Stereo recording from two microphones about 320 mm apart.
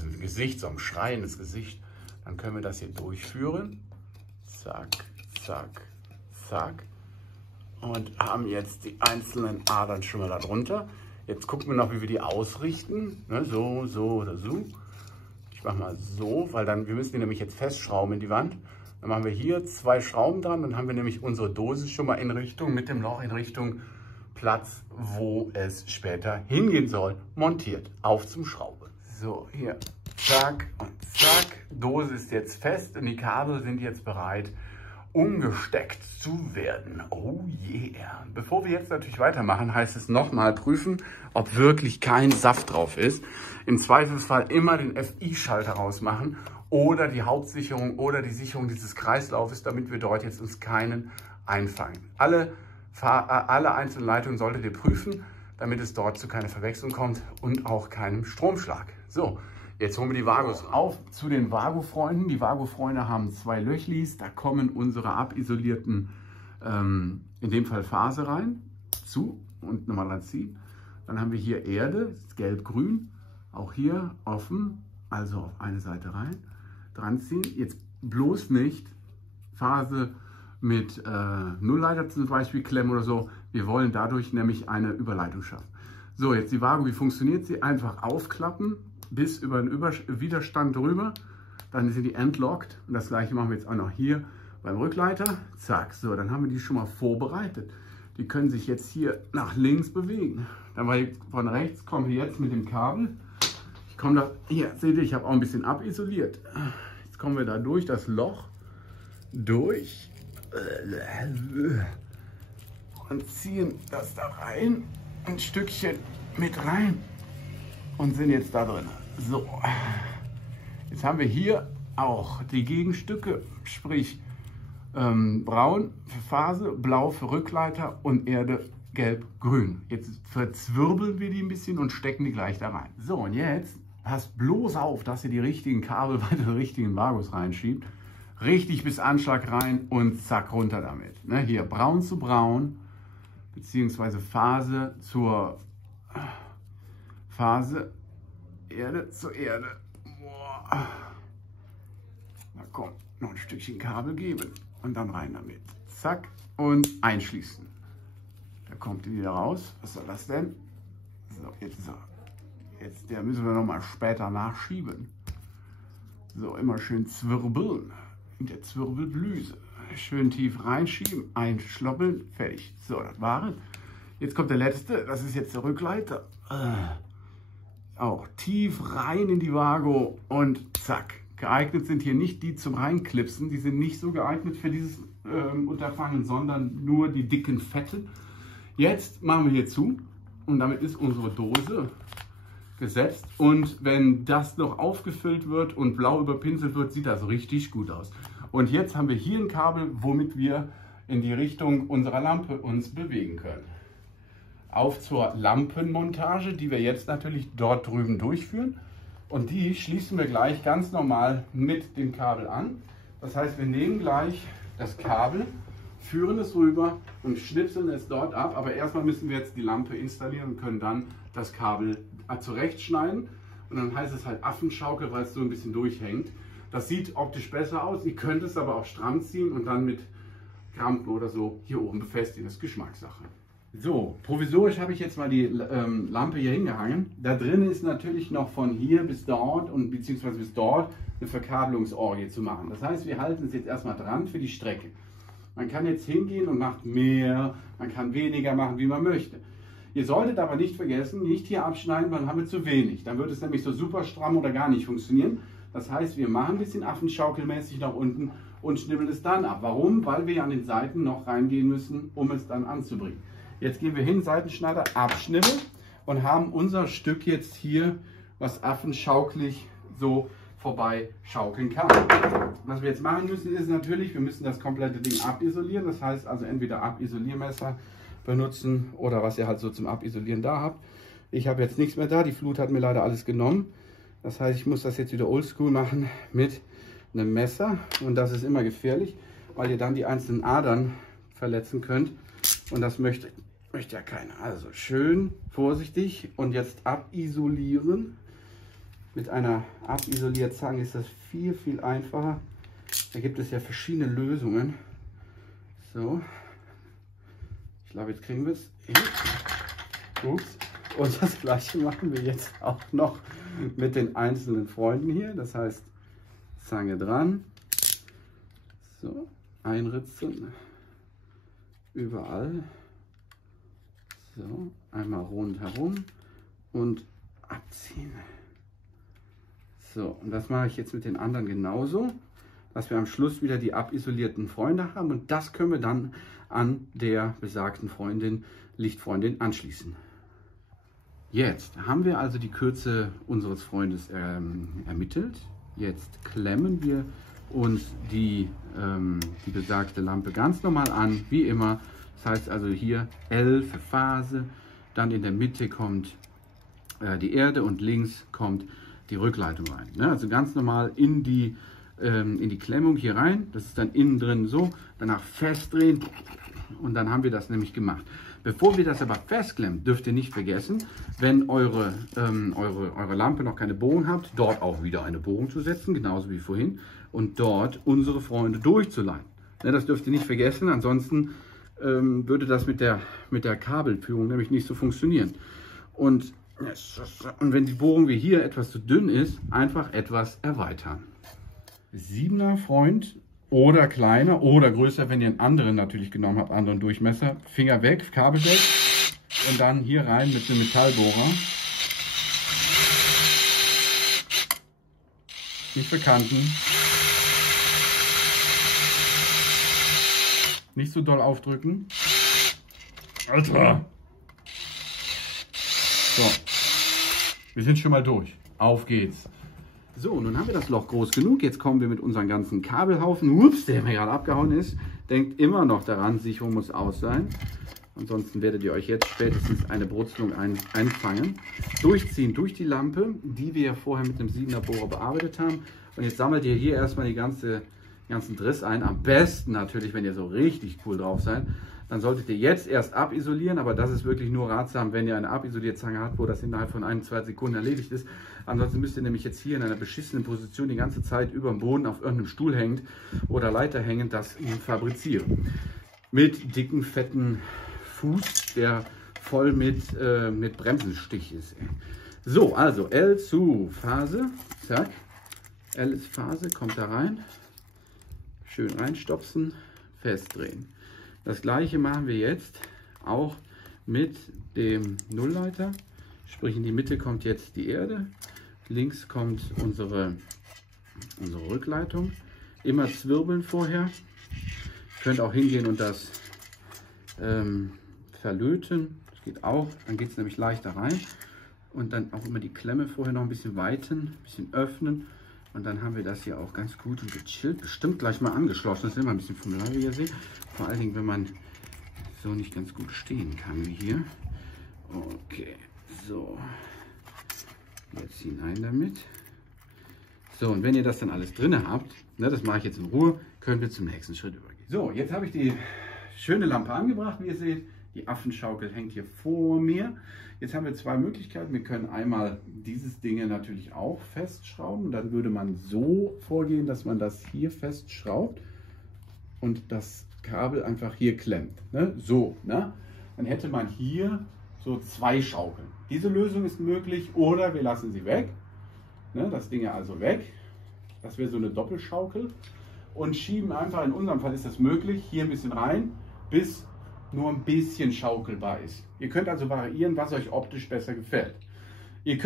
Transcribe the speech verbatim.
Gesicht, so ein schreiendes Gesicht. Dann können wir das hier durchführen. Zack, zack, zack. Und haben jetzt die einzelnen Adern schon mal da drunter. Jetzt gucken wir noch, wie wir die ausrichten. Ne, so, so oder so. Ich mache mal so, weil dann, wir müssen die nämlich jetzt festschrauben in die Wand. Dann machen wir hier zwei Schrauben dran. Dann haben wir nämlich unsere Dose schon mal in Richtung, mit dem Loch in Richtung Platz, wo es später hingehen soll, montiert. Auf zum Schraube. So, hier, zack und zack. Dose ist jetzt fest und die Kabel sind jetzt bereit, umgesteckt zu werden. Oh yeah. Bevor wir jetzt natürlich weitermachen, heißt es nochmal prüfen, ob wirklich kein Saft drauf ist. Im Zweifelsfall immer den F I-Schalter rausmachen oder die Hauptsicherung oder die Sicherung dieses Kreislaufes, damit wir dort jetzt uns keinen einfangen. Alle, alle einzelnen Leitungen solltet ihr prüfen, damit es dort zu keiner Verwechslung kommt und auch keinem Stromschlag. So. Jetzt holen wir die Vagos auf zu den Vago-Freunden. Die Vago-Freunde haben zwei Löchlis. Da kommen unsere abisolierten, ähm, in dem Fall Phase rein, zu und nochmal dran ziehen. Dann haben wir hier Erde, gelb-grün, auch hier offen, also auf eine Seite rein, dran ziehen. Jetzt bloß nicht Phase mit äh, Nullleiter zum Beispiel klemmen oder so. Wir wollen dadurch nämlich eine Überleitung schaffen. So, jetzt die Vago, wie funktioniert sie? Einfach aufklappen. Bis über den Über Widerstand drüber, dann sind die entlockt und das gleiche machen wir jetzt auch noch hier beim Rückleiter. Zack, so, dann haben wir die schon mal vorbereitet. Die können sich jetzt hier nach links bewegen. Dann war ich von rechts, komme ich jetzt mit dem Kabel. Ich komme da, hier seht ihr, ich habe auch ein bisschen abisoliert. Jetzt kommen wir da durch das Loch, durch und ziehen das da rein, ein Stückchen mit rein und sind jetzt da drin. So, jetzt haben wir hier auch die Gegenstücke, sprich ähm, braun für Phase, blau für Rückleiter und Erde gelb, grün. Jetzt verzwirbeln wir die ein bisschen und stecken die gleich da rein. So, und jetzt passt bloß auf, dass ihr die richtigen Kabel bei den richtigen Vagos reinschiebt. Richtig bis Anschlag rein und zack, runter damit. Ne, hier braun zu braun, beziehungsweise Phase zur Phase, Erde zur Erde. Boah. Na komm, noch ein Stückchen Kabel geben und dann rein damit. Zack und einschließen. Da kommt die wieder raus. Was soll das denn? So, jetzt ist er. Jetzt, der müssen wir noch mal später nachschieben. So, immer schön zwirbeln. In der Zwirbelblüse. Schön tief reinschieben, einschloppeln, fertig. So, das war es. Jetzt kommt der letzte. Das ist jetzt der Rückleiter. Auch tief rein in die Vago und zack. Geeignet sind hier nicht die zum Reinklipsen, die sind nicht so geeignet für dieses ähm, Unterfangen, sondern nur die dicken Fetten. Jetzt machen wir hier zu und damit ist unsere Dose gesetzt und wenn das noch aufgefüllt wird und blau überpinselt wird, sieht das richtig gut aus. Und jetzt haben wir hier ein Kabel, womit wir in die Richtung unserer Lampe uns bewegen können. Auf zur Lampenmontage, die wir jetzt natürlich dort drüben durchführen. Und die schließen wir gleich ganz normal mit dem Kabel an. Das heißt, wir nehmen gleich das Kabel, führen es rüber und schnipseln es dort ab. Aber erstmal müssen wir jetzt die Lampe installieren und können dann das Kabel zurechtschneiden. Und dann heißt es halt Affenschaukel, weil es so ein bisschen durchhängt. Das sieht optisch besser aus. Ihr könnt es aber auch stramm ziehen und dann mit Krampen oder so hier oben befestigen. Das ist Geschmackssache. So, provisorisch habe ich jetzt mal die ähm, Lampe hier hingehangen. Da drin ist natürlich noch von hier bis dort und beziehungsweise bis dort eine Verkabelungsorgie zu machen. Das heißt, wir halten es jetzt erstmal dran für die Strecke. Man kann jetzt hingehen und macht mehr, man kann weniger machen, wie man möchte. Ihr solltet aber nicht vergessen, nicht hier abschneiden, dann haben wir zu wenig. Dann wird es nämlich so super stramm oder gar nicht funktionieren. Das heißt, wir machen ein bisschen affenschaukelmäßig nach unten und schnibbeln es dann ab. Warum? Weil wir an den Seiten noch reingehen müssen, um es dann anzubringen. Jetzt gehen wir hin, Seitenschneider, abschnibbeln und haben unser Stück jetzt hier, was affenschaukelig so vorbei schaukeln kann. Was wir jetzt machen müssen, ist natürlich, wir müssen das komplette Ding abisolieren. Das heißt also entweder Abisoliermesser benutzen oder was ihr halt so zum Abisolieren da habt. Ich habe jetzt nichts mehr da, die Flut hat mir leider alles genommen. Das heißt, ich muss das jetzt wieder oldschool machen mit einem Messer. Und das ist immer gefährlich, weil ihr dann die einzelnen Adern verletzen könnt. Und das möchte, möchte ja keiner. Also schön vorsichtig und jetzt abisolieren. Mit einer Abisolierzange ist das viel, viel einfacher. Da gibt es ja verschiedene Lösungen. So. Ich glaube, jetzt kriegen wir es. Ups. Und das gleiche machen wir jetzt auch noch mit den einzelnen Freunden hier. Das heißt, Zange dran. So, einritzen. Überall. So, einmal rundherum und abziehen. So, und das mache ich jetzt mit den anderen genauso, dass wir am Schluss wieder die abisolierten Freunde haben. Und das können wir dann an der besagten Freundin, Lichtfreundin, anschließen. Jetzt haben wir also die Kürze unseres Freundes ähm, ermittelt. Jetzt klemmen wir uns die, ähm, die besagte Lampe ganz normal an, wie immer. Das heißt also hier L für Phase, dann in der Mitte kommt äh, die Erde und links kommt die Rückleitung rein. Ne? Also ganz normal in die, ähm, in die Klemmung hier rein. Das ist dann innen drin so, danach festdrehen und dann haben wir das nämlich gemacht. Bevor wir das aber festklemmen, dürft ihr nicht vergessen, wenn eure, ähm, eure, eure Lampe noch keine Bohrung habt, dort auch wieder eine Bohrung zu setzen, genauso wie vorhin, und dort unsere Freunde durchzuleiten. Ne, das dürft ihr nicht vergessen, ansonsten ähm, würde das mit der, mit der Kabelführung nämlich nicht so funktionieren. Und, und wenn die Bohrung wie hier etwas zu dünn ist, einfach etwas erweitern. Siebener Freund. Oder kleiner oder größer, wenn ihr einen anderen natürlich genommen habt, anderen Durchmesser. Finger weg, Kabel weg und dann hier rein mit dem Metallbohrer. Nicht verkanten. Nicht so doll aufdrücken. Alter! So, wir sind schon mal durch. Auf geht's. So, nun haben wir das Loch groß genug. Jetzt kommen wir mit unseren ganzen Kabelhaufen. Ups, der mir gerade abgehauen ist. Denkt immer noch daran, Sicherung muss aus sein. Ansonsten werdet ihr euch jetzt spätestens eine Brutzelung ein, einfangen. Durchziehen durch die Lampe, die wir vorher mit einem siebener Bohrer bearbeitet haben. Und jetzt sammelt ihr hier erstmal die ganze, ganzen Driss ein. Am besten natürlich, wenn ihr so richtig cool drauf seid. Dann solltet ihr jetzt erst abisolieren, aber das ist wirklich nur ratsam, wenn ihr eine Abisolierzange habt, wo das innerhalb von ein, zwei Sekunden erledigt ist. Ansonsten müsst ihr nämlich jetzt hier in einer beschissenen Position die ganze Zeit über dem Boden auf irgendeinem Stuhl hängend oder Leiter hängend das fabrizieren. Mit dicken, fetten Fuß, der voll mit, äh, mit Bremsenstich ist. So, also L zu Phase, zack. L ist Phase, kommt da rein. Schön reinstopfen, festdrehen. Das gleiche machen wir jetzt auch mit dem Nullleiter, sprich in die Mitte kommt jetzt die Erde, links kommt unsere, unsere Rückleitung. Immer zwirbeln vorher, ihr könnt auch hingehen und das ähm, verlöten, das geht auch, dann geht es nämlich leichter rein. Und dann auch immer die Klemme vorher noch ein bisschen weiten, ein bisschen öffnen und dann haben wir das hier auch ganz gut und gechillt, bestimmt gleich mal angeschlossen. Das ist immer ein bisschen vom Leib, wie ihr seht. Vor allen Dingen, wenn man so nicht ganz gut stehen kann wie hier. Okay, so. Jetzt hinein damit. So, und wenn ihr das dann alles drin habt, ne, das mache ich jetzt in Ruhe, können wir zum nächsten Schritt übergehen. So, jetzt habe ich die schöne Lampe angebracht, wie ihr seht. Die Affenschaukel hängt hier vor mir. Jetzt haben wir zwei Möglichkeiten. Wir können einmal dieses Ding natürlich auch festschrauben. Dann würde man so vorgehen, dass man das hier festschraubt und das Kabel einfach hier klemmt. Ne? So, ne? Dann hätte man hier so zwei Schaukeln. Diese Lösung ist möglich oder wir lassen sie weg. Ne? Das Ding also weg. Das wäre so eine Doppelschaukel. Und schieben einfach, in unserem Fall ist das möglich, hier ein bisschen rein, bis nur ein bisschen schaukelbar ist. Ihr könnt also variieren, was euch optisch besser gefällt. Ihr könnt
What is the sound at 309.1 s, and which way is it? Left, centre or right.
Mechanisms, centre.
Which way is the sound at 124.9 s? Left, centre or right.
Centre.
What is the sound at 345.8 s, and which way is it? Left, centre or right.
Speech, centre.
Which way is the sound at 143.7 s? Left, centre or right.
Centre.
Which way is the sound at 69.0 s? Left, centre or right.
Centre.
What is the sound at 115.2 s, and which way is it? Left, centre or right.
Speech, centre.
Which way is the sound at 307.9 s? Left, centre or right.
Centre.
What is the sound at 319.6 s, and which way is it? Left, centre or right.
Speech, centre.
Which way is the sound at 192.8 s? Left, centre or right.
Centre.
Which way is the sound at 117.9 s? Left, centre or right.
Centre.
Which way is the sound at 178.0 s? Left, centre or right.
Centre.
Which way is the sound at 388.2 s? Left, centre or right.
Centre.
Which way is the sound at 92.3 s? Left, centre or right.
Centre.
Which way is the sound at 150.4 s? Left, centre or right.
Centre.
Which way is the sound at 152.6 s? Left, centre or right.
Centre.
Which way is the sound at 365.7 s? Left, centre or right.
Centre.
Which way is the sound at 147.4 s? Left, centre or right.
Centre.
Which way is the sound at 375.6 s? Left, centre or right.
Centre.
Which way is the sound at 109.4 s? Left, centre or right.
Centre.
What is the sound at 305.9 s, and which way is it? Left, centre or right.
Speech, centre.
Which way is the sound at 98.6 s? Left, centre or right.
Centre.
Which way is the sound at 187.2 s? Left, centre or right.
Centre.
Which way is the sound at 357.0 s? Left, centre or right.
Centre.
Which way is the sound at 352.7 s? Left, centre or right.
Centre.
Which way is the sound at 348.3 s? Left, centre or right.
Centre.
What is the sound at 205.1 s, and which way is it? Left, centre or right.
Speech, left.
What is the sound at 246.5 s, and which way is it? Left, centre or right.
Speech, centre.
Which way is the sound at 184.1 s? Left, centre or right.
Centre.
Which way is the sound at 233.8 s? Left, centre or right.
Centre.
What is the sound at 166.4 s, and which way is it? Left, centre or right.
Speech, centre.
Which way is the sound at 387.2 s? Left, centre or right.
Centre.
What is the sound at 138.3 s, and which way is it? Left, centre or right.
Speech, centre.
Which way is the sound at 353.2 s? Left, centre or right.
Centre.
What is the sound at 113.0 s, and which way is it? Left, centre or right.
Speech, centre.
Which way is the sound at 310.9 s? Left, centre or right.
Centre.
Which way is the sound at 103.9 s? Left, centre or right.
Centre.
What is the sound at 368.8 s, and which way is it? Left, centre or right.
Speech, centre.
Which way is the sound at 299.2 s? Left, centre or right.
Centre.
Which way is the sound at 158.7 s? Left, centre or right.
Centre.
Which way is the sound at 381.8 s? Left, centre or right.
Centre.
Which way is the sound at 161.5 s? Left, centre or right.
Centre.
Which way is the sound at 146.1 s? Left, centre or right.
Centre.